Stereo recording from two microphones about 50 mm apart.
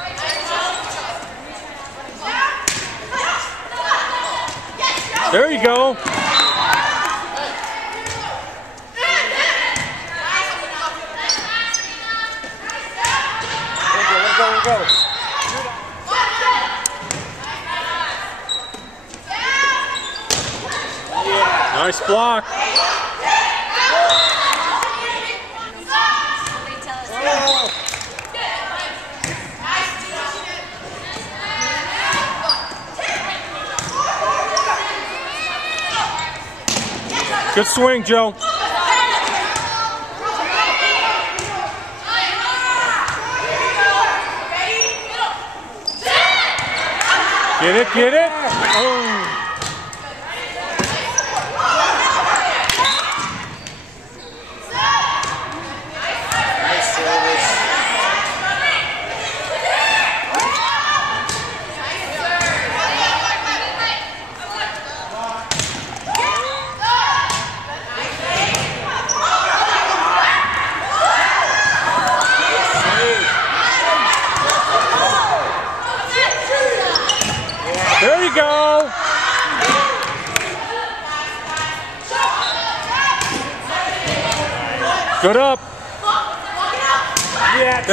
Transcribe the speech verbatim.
There you go. Let's go, let's go, let's go. Nice block. Good swing, Joe. Get it, get it. Oh. There you go. Good up. Yeah.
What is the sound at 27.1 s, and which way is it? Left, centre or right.
Basketball bounce, centre.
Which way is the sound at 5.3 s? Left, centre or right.
Left.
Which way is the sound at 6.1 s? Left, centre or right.
Centre.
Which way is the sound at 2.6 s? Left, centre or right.
Centre.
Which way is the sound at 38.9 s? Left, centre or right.
Centre.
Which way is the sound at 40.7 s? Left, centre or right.
Right.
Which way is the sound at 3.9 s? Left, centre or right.
Centre.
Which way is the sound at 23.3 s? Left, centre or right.
Centre.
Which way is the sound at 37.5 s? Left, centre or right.
Left.